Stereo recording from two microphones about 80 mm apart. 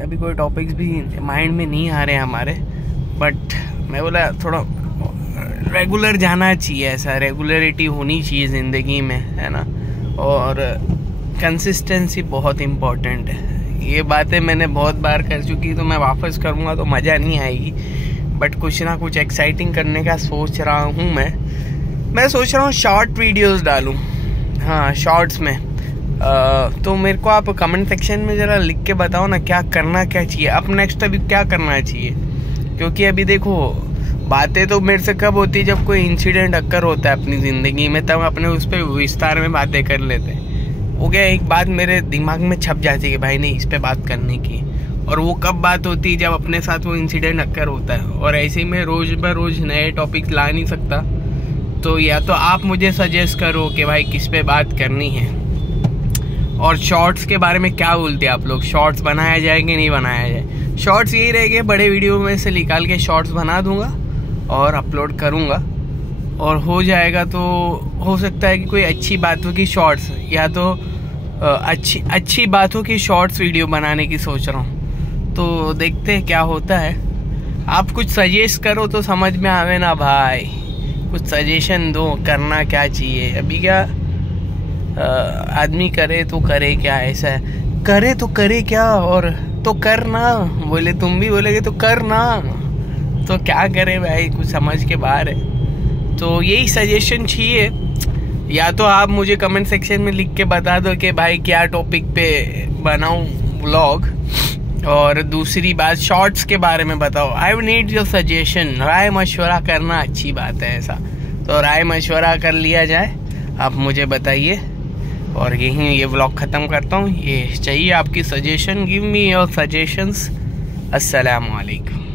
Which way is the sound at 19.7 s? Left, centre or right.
Right.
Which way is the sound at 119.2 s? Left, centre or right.
Centre.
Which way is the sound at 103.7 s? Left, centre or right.
Right.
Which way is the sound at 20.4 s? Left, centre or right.
Right.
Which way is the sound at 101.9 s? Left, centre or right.
Right.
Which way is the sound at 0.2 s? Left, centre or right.
Right.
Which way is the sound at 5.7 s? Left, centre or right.
Right.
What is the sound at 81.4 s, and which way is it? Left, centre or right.
Speech, right.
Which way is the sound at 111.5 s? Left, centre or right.
Right.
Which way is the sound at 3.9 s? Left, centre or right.
Right.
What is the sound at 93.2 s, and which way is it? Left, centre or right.
Speech, centre.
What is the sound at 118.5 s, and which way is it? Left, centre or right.
Speech, right.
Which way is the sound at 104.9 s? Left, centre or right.
Right.